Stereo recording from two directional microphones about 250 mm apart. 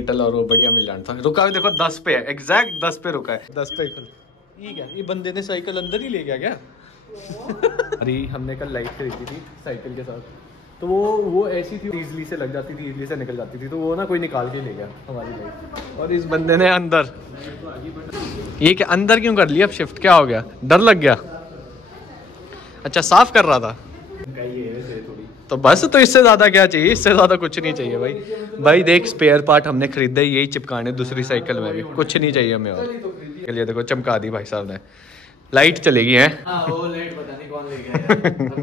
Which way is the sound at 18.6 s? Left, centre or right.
Centre.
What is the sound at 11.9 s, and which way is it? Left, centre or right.
Speech, centre.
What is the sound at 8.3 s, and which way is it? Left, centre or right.
Speech, centre.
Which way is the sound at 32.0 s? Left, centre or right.
Left.